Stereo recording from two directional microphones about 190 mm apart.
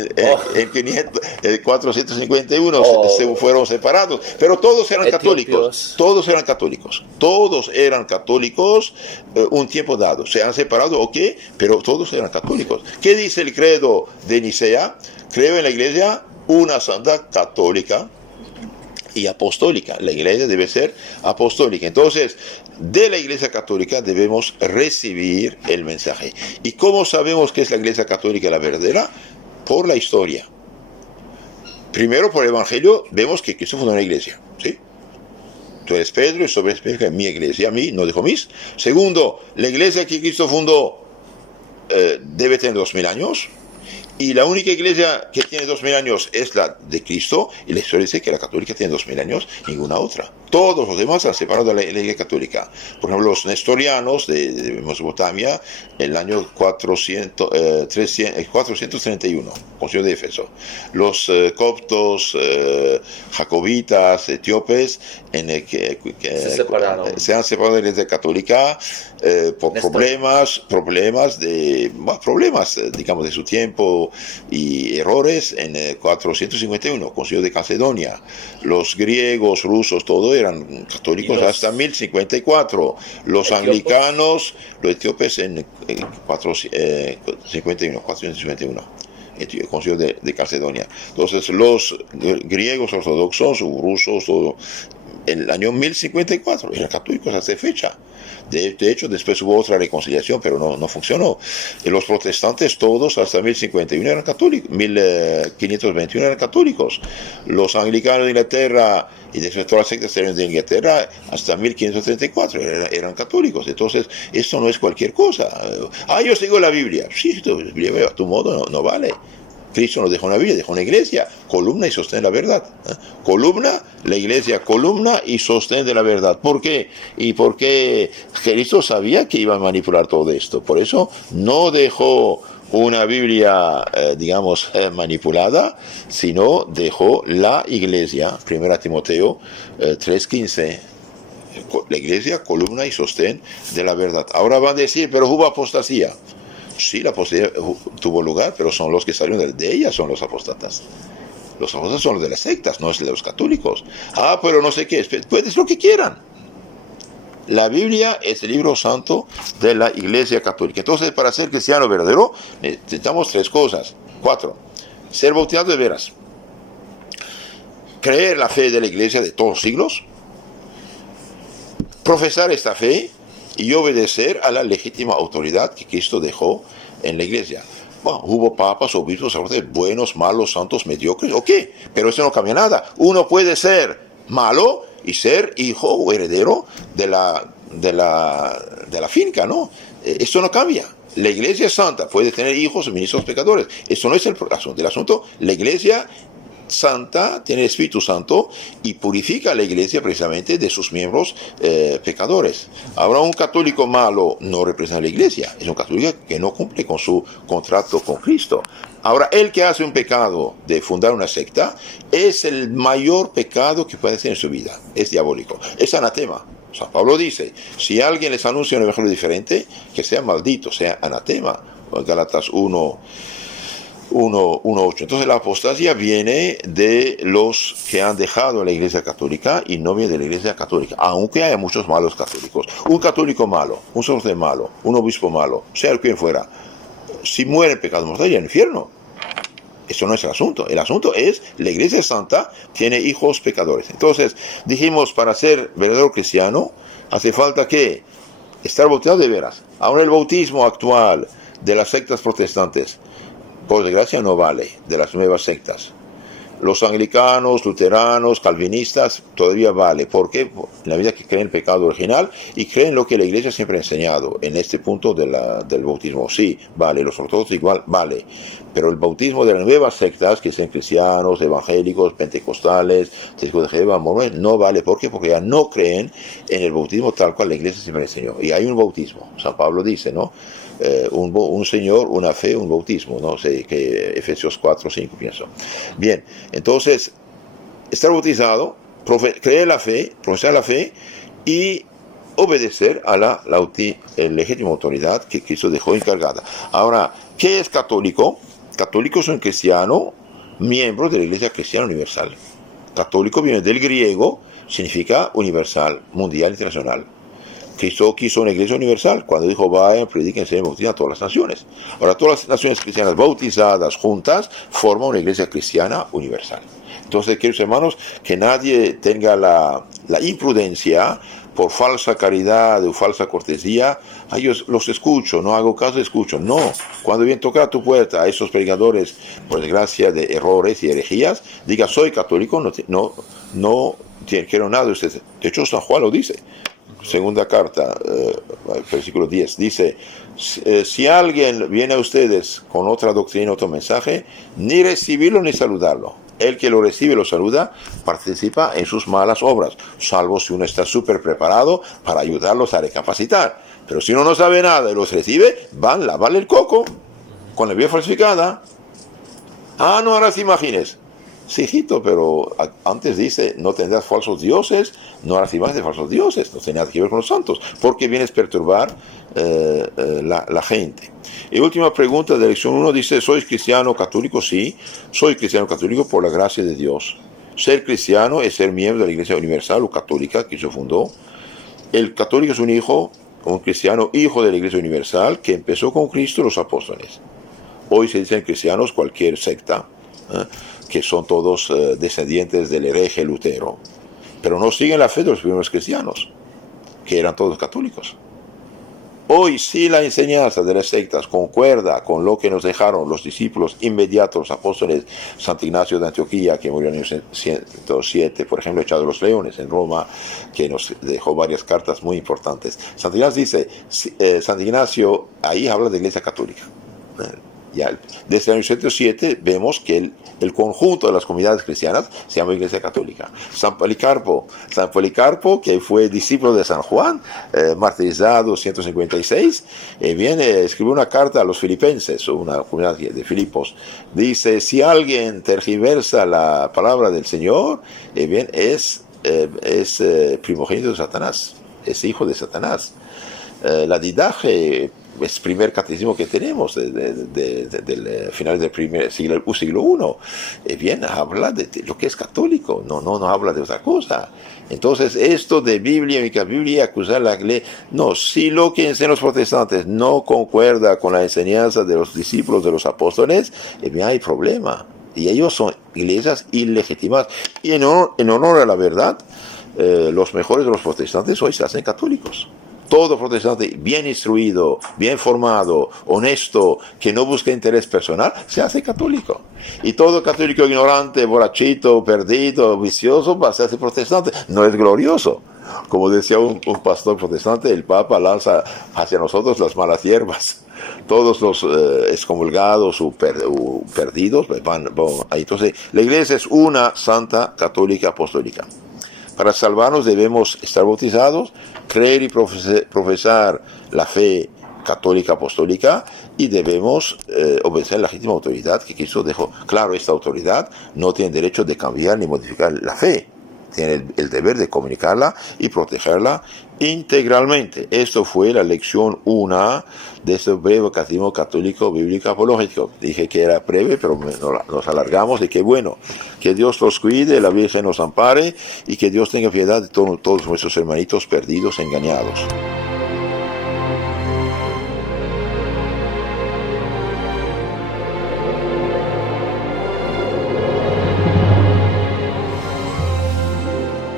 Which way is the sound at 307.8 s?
35° left (ahead or behind).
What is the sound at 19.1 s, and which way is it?
Speech, 35° left (ahead or behind).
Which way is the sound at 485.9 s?
20° left (ahead or behind).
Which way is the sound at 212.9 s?
30° left (ahead or behind).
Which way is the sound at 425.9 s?
30° left (ahead or behind).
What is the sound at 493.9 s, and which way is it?
Speech, 30° left (ahead or behind).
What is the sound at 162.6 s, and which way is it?
Speech, 30° left (ahead or behind).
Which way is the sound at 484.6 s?
10° left (ahead or behind).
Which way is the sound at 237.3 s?
35° left (ahead or behind).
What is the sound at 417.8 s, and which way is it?
Speech, 30° left (ahead or behind).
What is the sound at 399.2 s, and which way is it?
Speech, 30° left (ahead or behind).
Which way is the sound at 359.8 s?
35° left (ahead or behind).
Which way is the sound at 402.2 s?
30° left (ahead or behind).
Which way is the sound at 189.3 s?
30° left (ahead or behind).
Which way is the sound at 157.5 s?
30° left (ahead or behind).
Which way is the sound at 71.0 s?
35° left (ahead or behind).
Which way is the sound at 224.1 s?
30° left (ahead or behind).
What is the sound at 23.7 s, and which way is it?
Speech, 35° left (ahead or behind).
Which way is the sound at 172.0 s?
25° left (ahead or behind).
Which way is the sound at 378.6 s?
35° left (ahead or behind).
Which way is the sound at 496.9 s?
25° left (ahead or behind).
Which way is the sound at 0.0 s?
40° left (ahead or behind).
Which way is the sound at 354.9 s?
30° left (ahead or behind).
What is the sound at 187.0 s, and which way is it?
Speech, 30° left (ahead or behind).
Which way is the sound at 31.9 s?
35° left (ahead or behind).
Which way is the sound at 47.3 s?
35° left (ahead or behind).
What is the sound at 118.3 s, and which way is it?
Speech, 30° left (ahead or behind).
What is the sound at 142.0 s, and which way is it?
Speech, 35° left (ahead or behind).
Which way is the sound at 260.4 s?
35° left (ahead or behind).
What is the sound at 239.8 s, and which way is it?
Speech, 35° left (ahead or behind).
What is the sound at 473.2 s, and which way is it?
Speech, 30° left (ahead or behind).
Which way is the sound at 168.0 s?
30° left (ahead or behind).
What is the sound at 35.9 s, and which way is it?
Speech, 30° left (ahead or behind).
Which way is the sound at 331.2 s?
35° left (ahead or behind).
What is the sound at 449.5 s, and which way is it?
Speech, 25° left (ahead or behind).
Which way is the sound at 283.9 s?
35° left (ahead or behind).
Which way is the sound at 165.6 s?
25° left (ahead or behind).